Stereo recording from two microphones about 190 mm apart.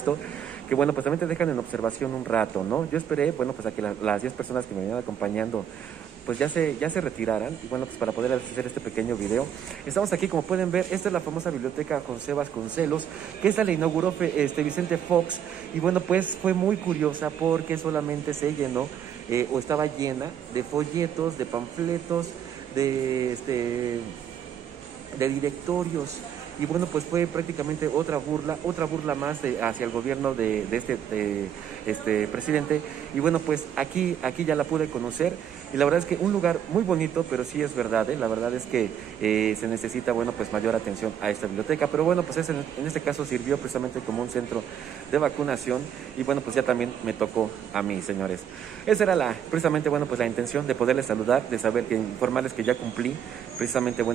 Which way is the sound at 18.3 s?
15° right (ahead or behind).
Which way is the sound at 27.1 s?
15° right (ahead or behind).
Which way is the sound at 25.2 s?
15° right (ahead or behind).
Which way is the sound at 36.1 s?
Centre (ahead or behind).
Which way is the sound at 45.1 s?
Centre (ahead or behind).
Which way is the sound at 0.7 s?
5° left (ahead or behind).